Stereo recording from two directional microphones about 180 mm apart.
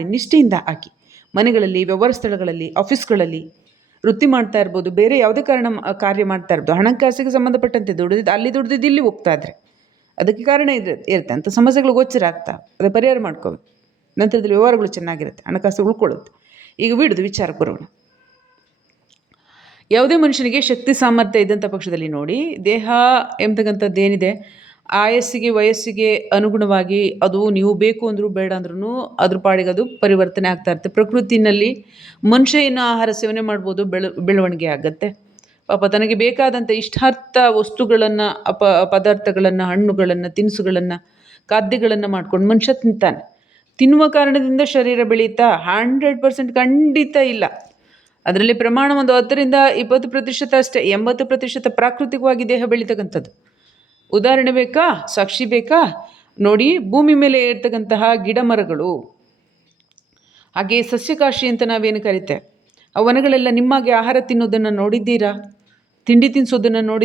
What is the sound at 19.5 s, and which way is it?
A woman's voice, centre (ahead or behind).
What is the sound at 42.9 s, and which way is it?
Speech, 5° right (ahead or behind).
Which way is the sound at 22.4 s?
10° right (ahead or behind).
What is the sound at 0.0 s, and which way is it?
Speech, 15° right (ahead or behind).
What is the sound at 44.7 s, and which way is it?
A man's voice, 5° right (ahead or behind).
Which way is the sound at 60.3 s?
5° right (ahead or behind).